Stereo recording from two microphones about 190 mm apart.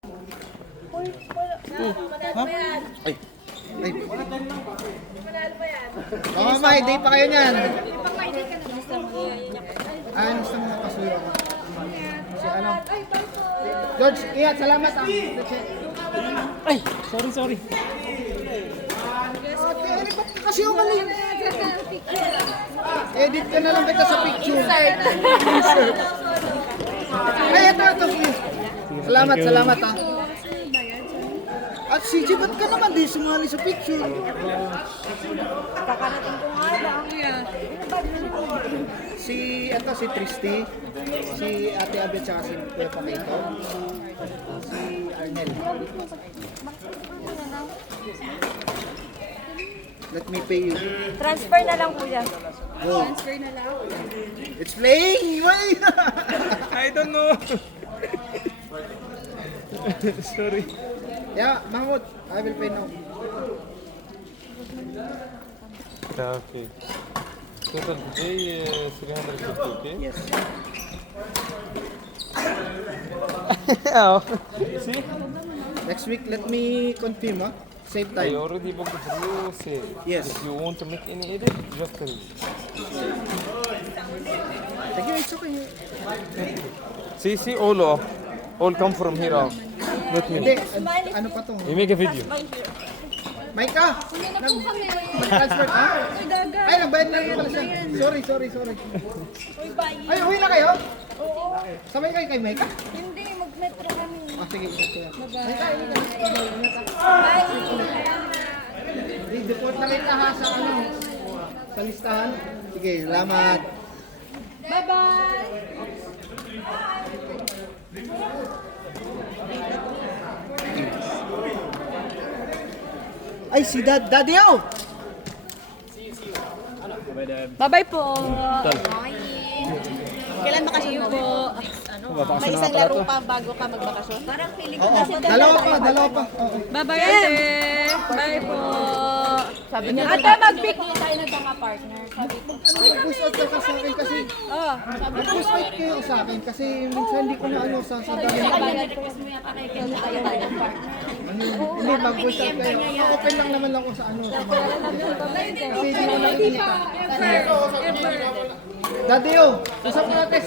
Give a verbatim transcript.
Uy, wala. Ha? Ay. Ay. Manalo ba yan? Baka ma-day pa kayo niyan. Ah, gusto mo nakasuyo ako. Si ano? George, ingat, salamat ah. Ay, sorry, sorry. Ate, ba't kasi yung mali? Edit ka na lang kita sa picture. Insert. Insert. Ay, ito, ito. Salamat, salamat ah. At si G, ba't ka naman di sumali sa picture? Kakarating ko nga lang. Si, ito, si Tristy, si Ate Abet, tsaka si Kuya Paquito, si Arnel. Let me pay you. Transfer na lang, Kuya. Go. Transfer na lang. It's playing! Why? I don't know. Sorry. Yeah, Mahmoud, I will pay now. Okay. Total today uh, three hundred fifty, okay? Yes. Oh. See? Next week, let me confirm, huh? Same time. I already booked for you, say. Yes. If you want to make any edit, just tell me. Thank you, it's okay. See, see, all of, all come from here out. Not me. Hindi, ano pa to? You make a video. Maika! Nag-transfer ka? Ay, nagbayad na rin pala siya. Sorry, sorry, sorry. Ay, uwi na kayo? Oo. Sabay kayo kay Maika? Hindi, mag-metro kami. Ah, sige, ingat kayo. Maika, ingat kayo. Bye! I-deport na kita ha sa ano? Sa listahan? Sige, salamat. Bye-bye! Ay, si Dad, Daddy oh! See you, see you. Ano? Bye-bye po. Kailan bakasyon po? May isang laro pa bago ka magbakasyon? Parang feeling ko na siya. Dalawa pa, dalawa pa. Bye-bye, ate. Bye po. Sabi niya, ate, mag-pick niya tayo ng mga partner. Sabi ko, push out ka sa akin kasi. Oo. Push out kayo sa akin kasi minsan hindi ko na ano sa dami. Request mo yan, pakikill na tayo tayo ng partner. Hindi, mag-push out kayo. Open lang naman lang ko sa ano. Kasi hindi ko nakikita. Daddy oh, usap ko natin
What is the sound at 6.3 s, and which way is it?
Speech, 60° right (ahead or behind).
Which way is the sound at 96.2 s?
60° right (ahead or behind).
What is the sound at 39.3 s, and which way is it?
Speech, 60° right (ahead or behind).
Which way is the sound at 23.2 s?
60° right (ahead or behind).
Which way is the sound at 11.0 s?
60° right (ahead or behind).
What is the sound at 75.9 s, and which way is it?
Speech, 60° right (ahead or behind).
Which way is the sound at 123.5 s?
45° right (ahead or behind).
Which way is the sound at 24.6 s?
20° right (ahead or behind).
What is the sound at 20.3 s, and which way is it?
Speech, 60° right (ahead or behind).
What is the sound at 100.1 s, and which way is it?
Speech, 60° right (ahead or behind).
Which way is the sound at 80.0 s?
60° right (ahead or behind).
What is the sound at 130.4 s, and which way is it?
Chatter, 65° left (ahead or behind).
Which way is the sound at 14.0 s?
60° right (ahead or behind).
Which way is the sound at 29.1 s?
55° right (ahead or behind).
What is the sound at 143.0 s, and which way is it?
Speech, 60° right (ahead or behind).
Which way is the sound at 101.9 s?
60° right (ahead or behind).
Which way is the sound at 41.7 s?
60° right (ahead or behind).